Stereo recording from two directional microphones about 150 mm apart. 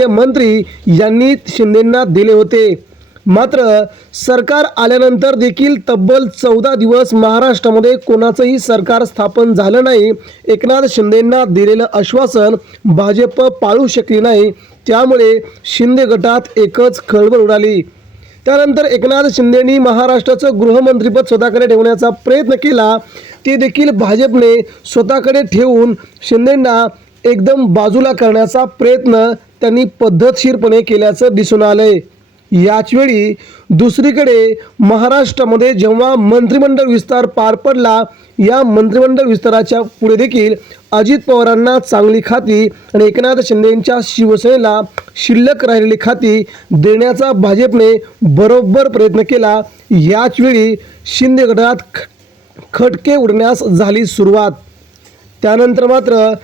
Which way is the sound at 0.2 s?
30° right (ahead or behind).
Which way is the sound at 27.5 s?
30° right (ahead or behind).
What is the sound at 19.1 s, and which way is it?
Speech, 30° right (ahead or behind).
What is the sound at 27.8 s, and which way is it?
Speech, 45° right (ahead or behind).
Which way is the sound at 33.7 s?
30° right (ahead or behind).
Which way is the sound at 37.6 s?
35° right (ahead or behind).